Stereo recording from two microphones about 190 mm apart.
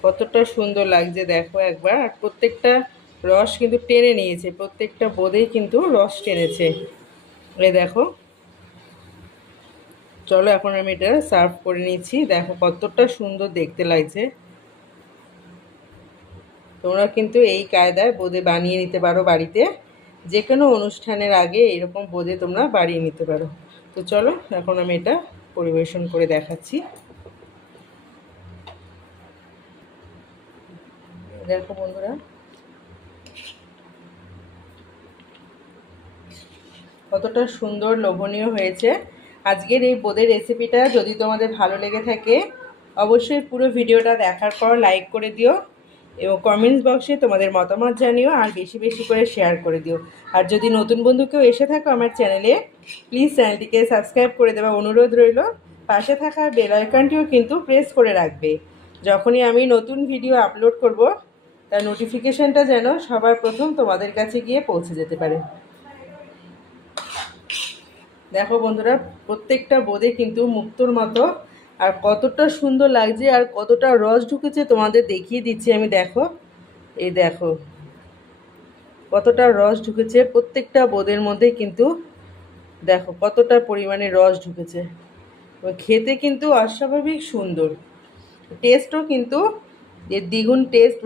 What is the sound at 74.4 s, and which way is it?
Speech, 15° left (ahead or behind).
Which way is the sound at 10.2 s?
55° left (ahead or behind).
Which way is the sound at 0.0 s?
60° left (ahead or behind).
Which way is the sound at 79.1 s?
10° left (ahead or behind).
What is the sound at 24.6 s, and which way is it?
Speech, 60° left (ahead or behind).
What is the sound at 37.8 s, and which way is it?
Speech, 25° left (ahead or behind).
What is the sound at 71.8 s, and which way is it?
Speech, 20° left (ahead or behind).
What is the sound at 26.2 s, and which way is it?
Speech, 60° left (ahead or behind).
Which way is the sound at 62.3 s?
30° left (ahead or behind).